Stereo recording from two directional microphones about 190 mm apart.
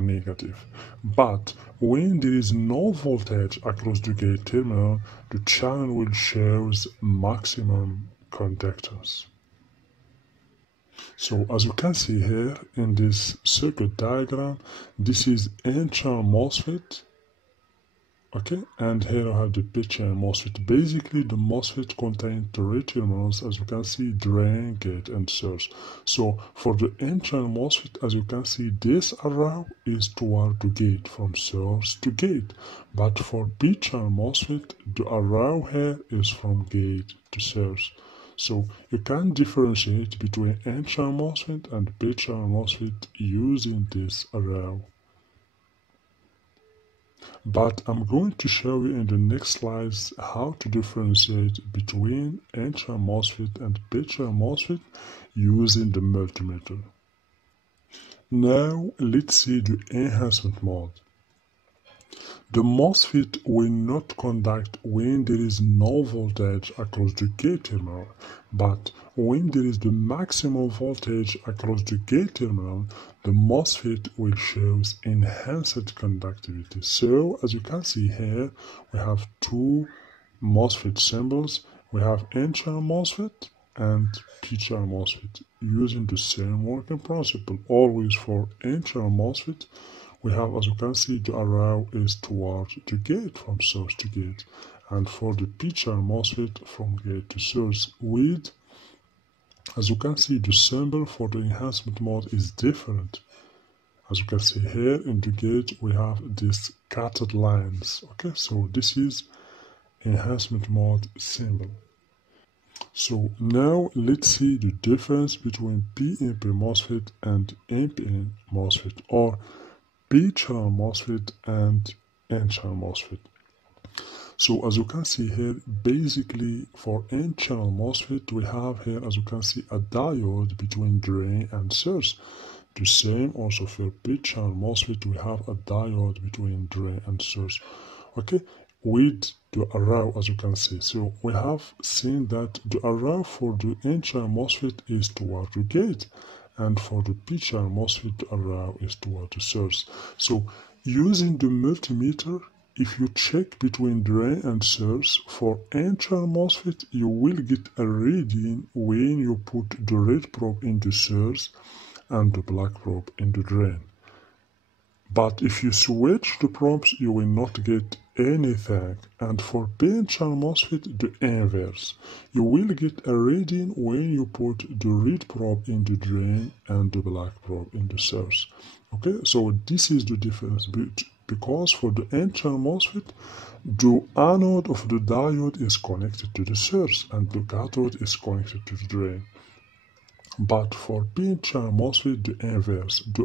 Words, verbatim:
negative. But when there is no voltage across the gate terminal, the channel will show maximum conductance. So as you can see here in this circuit diagram, this is N-channel MOSFET, okay, and here I have the P-channel MOSFET. Basically the MOSFET contains three terminals, as you can see, drain, gate and source. So for the N-channel MOSFET, as you can see, this arrow is toward the gate, from source to gate, but for P-channel MOSFET the arrow here is from gate to source. So you can differentiate between N-channel MOSFET and P-channel MOSFET using this arrow. But I'm going to show you in the next slides how to differentiate between N-channel MOSFET and P-channel MOSFET using the multimeter. Now let's see the enhancement mode. The MOSFET will not conduct when there is no voltage across the gate terminal, but when there is the maximum voltage across the gate terminal, the MOSFET will show enhanced conductivity. So as you can see here, we have two MOSFET symbols. We have N-channel MOSFET and P-channel MOSFET using the same working principle. Always for N-channel MOSFET, we have, as you can see, the arrow is towards the gate, from source to gate, and for the P-channel MOSFET from gate to source, with, as you can see, the symbol for the enhancement mode is different. As you can see here in the gate, we have these cutted lines. Okay, so this is enhancement mode symbol. So now let's see the difference between P N P MOSFET and N P N MOSFET, or P-channel MOSFET and N-channel MOSFET. So as you can see here, basically for N-channel MOSFET, we have here, as you can see, a diode between drain and source. The same also for P-channel MOSFET, we have a diode between drain and source. Okay, with the arrow, as you can see. So we have seen that the arrow for the N-channel MOSFET is toward the gate, and for the P-channel MOSFET, the arrow is toward the source. So using the multimeter, if you check between drain and source for N-channel MOSFET, you will get a reading when you put the red probe in the source and the black probe in the drain. But if you switch the probes, you will not get anything. And for P N-channel MOSFET, the inverse. You will get a reading when you put the red probe in the drain and the black probe in the source. Okay, so this is the difference. Because for the N-channel MOSFET, the anode of the diode is connected to the source and the cathode is connected to the drain. But for P N-channel MOSFET, the inverse. The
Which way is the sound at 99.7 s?
25° left (ahead or behind).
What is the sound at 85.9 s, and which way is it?
Speech, 25° left (ahead or behind).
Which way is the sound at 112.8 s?
40° left (ahead or behind).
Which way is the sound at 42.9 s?
30° left (ahead or behind).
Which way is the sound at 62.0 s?
25° left (ahead or behind).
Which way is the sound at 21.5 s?
25° left (ahead or behind).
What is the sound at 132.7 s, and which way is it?
Speech, 40° left (ahead or behind).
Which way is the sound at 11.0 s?
35° left (ahead or behind).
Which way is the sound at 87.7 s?
10° left (ahead or behind).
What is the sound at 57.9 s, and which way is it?
Speech, 30° left (ahead or behind).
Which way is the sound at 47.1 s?
20° left (ahead or behind).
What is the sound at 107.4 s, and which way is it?
Speech, 20° left (ahead or behind).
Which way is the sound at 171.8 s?
25° left (ahead or behind).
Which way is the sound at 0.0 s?
10° left (ahead or behind).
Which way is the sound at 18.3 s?
25° left (ahead or behind).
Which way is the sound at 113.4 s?
25° left (ahead or behind).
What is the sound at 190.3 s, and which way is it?
Speech, 20° left (ahead or behind).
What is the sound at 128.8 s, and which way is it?
Speech, 25° left (ahead or behind).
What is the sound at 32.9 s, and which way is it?
Speech, 30° left (ahead or behind).